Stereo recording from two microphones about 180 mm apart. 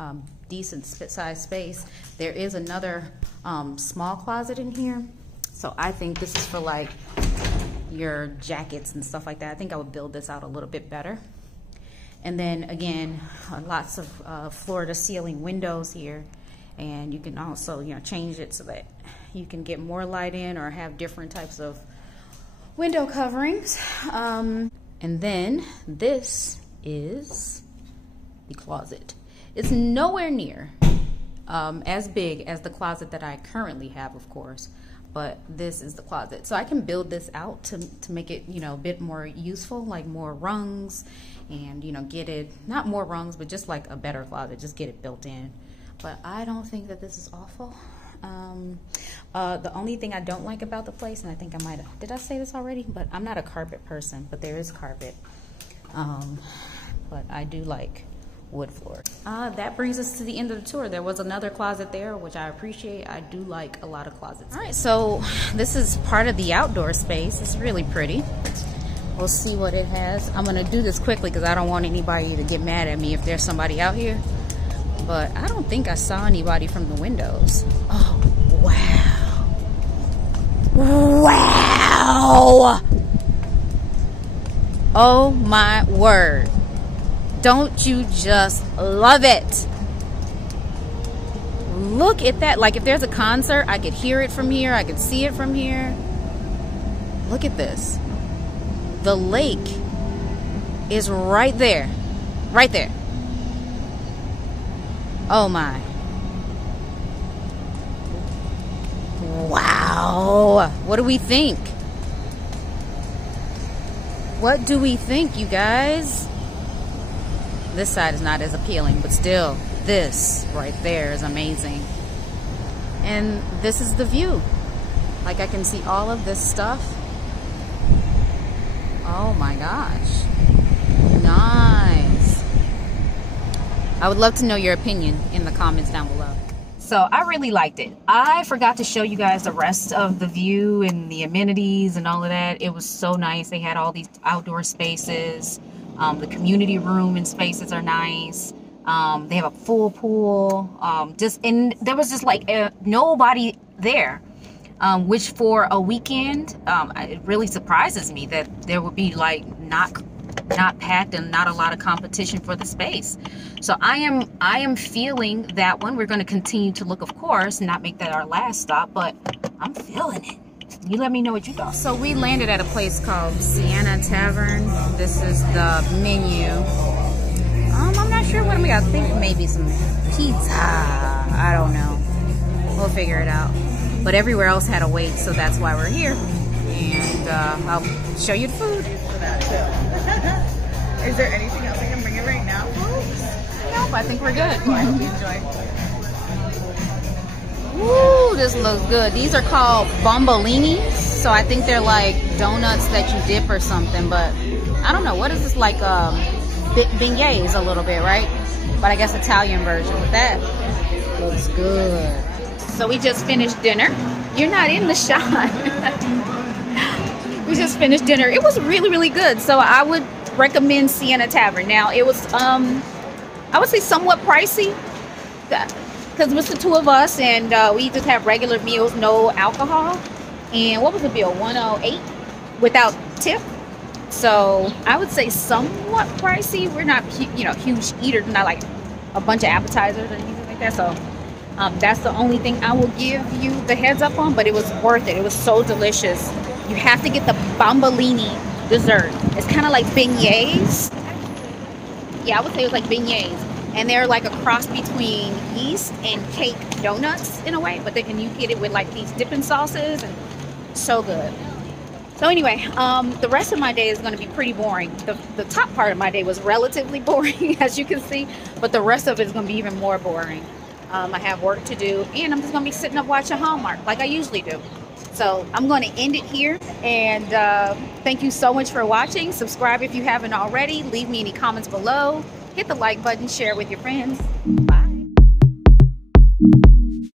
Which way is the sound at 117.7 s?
Centre (ahead or behind).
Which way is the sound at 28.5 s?
Centre (ahead or behind).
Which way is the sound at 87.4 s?
5° left (ahead or behind).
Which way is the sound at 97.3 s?
Centre (ahead or behind).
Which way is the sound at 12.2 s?
10° left (ahead or behind).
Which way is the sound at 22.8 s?
5° left (ahead or behind).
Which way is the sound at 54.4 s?
15° left (ahead or behind).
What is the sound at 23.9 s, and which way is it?
Speech, 15° left (ahead or behind).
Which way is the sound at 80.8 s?
10° left (ahead or behind).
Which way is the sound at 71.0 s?
5° left (ahead or behind).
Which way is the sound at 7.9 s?
5° left (ahead or behind).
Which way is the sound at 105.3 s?
Centre (ahead or behind).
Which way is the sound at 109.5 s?
Centre (ahead or behind).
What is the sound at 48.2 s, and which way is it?
A woman's voice, 15° left (ahead or behind).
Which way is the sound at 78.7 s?
Centre (ahead or behind).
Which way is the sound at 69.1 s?
20° left (ahead or behind).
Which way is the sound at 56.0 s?
25° left (ahead or behind).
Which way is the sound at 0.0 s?
5° left (ahead or behind).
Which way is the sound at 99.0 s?
Centre (ahead or behind).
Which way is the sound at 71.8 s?
15° left (ahead or behind).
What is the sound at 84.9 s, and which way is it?
Speech, 10° left (ahead or behind).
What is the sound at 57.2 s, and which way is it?
A woman's voice, centre (ahead or behind).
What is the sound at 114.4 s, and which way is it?
Speech, 15° left (ahead or behind).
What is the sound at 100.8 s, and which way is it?
Speech, centre (ahead or behind).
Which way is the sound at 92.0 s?
10° left (ahead or behind).